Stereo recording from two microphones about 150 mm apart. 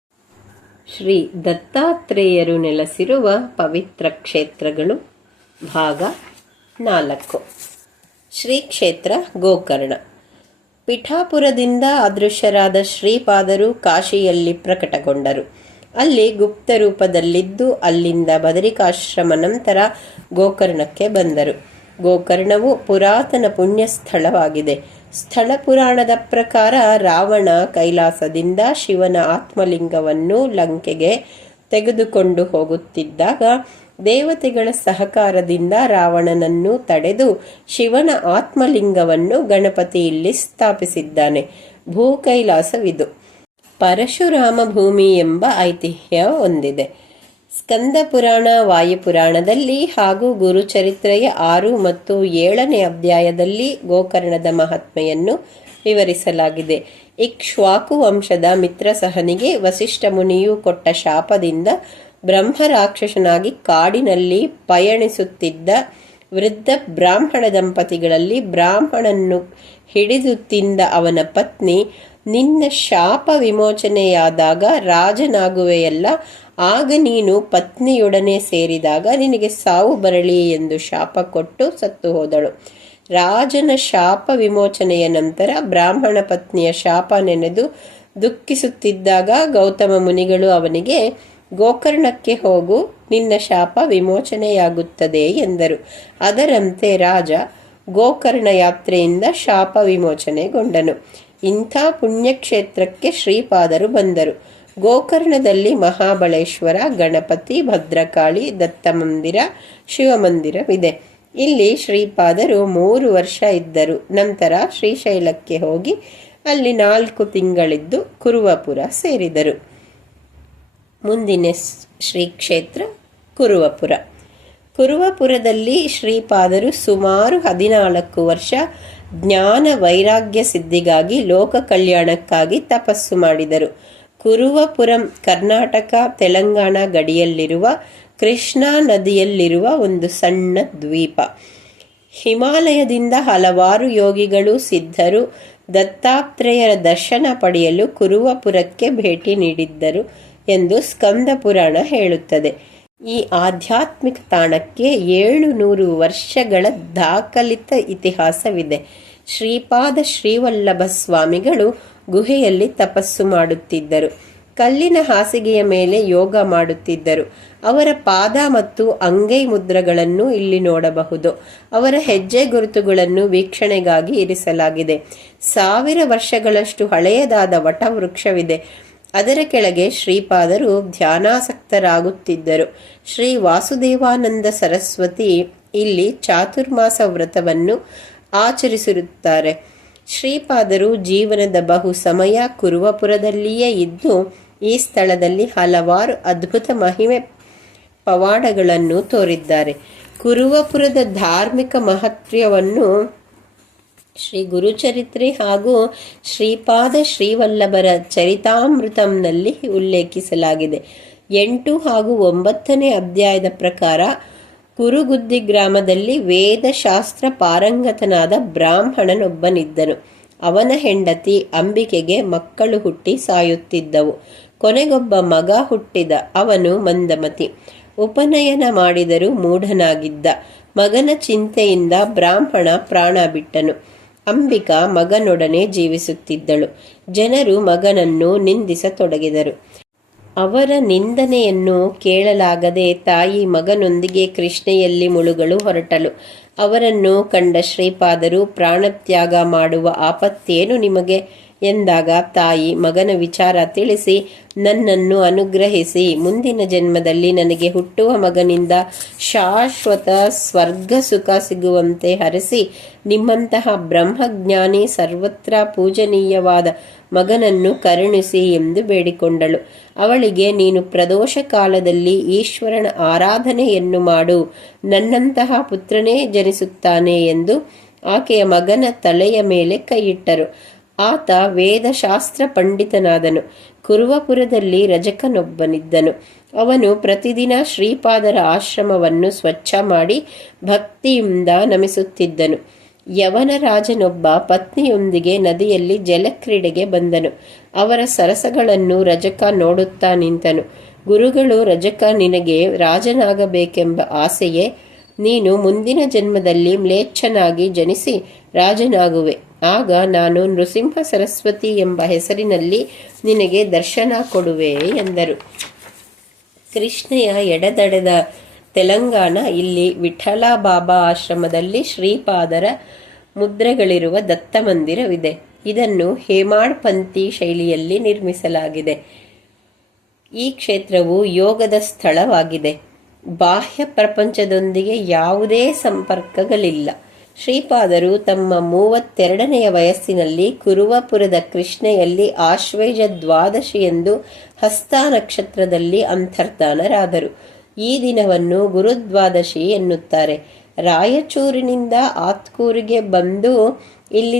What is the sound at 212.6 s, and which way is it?
Speech, 40° left (ahead or behind).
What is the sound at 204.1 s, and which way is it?
Speech, 35° left (ahead or behind).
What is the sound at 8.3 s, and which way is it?
A woman's voice, 40° left (ahead or behind).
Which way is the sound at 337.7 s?
45° left (ahead or behind).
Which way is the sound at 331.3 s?
40° left (ahead or behind).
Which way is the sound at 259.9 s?
40° left (ahead or behind).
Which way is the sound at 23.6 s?
40° left (ahead or behind).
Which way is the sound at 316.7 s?
50° left (ahead or behind).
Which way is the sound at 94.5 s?
40° left (ahead or behind).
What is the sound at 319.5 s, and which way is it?
A woman's voice, 5° left (ahead or behind).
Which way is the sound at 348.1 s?
40° left (ahead or behind).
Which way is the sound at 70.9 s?
35° left (ahead or behind).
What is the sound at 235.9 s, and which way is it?
Speech, 40° left (ahead or behind).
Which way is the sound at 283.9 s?
40° left (ahead or behind).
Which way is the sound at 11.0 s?
35° left (ahead or behind).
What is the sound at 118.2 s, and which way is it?
Speech, 35° left (ahead or behind).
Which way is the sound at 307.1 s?
45° left (ahead or behind).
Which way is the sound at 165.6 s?
40° left (ahead or behind).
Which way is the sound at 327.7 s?
45° left (ahead or behind).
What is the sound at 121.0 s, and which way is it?
Speech, 40° left (ahead or behind).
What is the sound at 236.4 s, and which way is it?
Speech, 45° left (ahead or behind).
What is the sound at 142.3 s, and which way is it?
Speech, 40° left (ahead or behind).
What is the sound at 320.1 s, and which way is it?
A woman's voice, 40° left (ahead or behind).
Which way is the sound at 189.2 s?
40° left (ahead or behind).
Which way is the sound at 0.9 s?
35° left (ahead or behind).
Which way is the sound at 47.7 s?
40° left (ahead or behind).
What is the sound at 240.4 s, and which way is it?
Speech, 40° left (ahead or behind).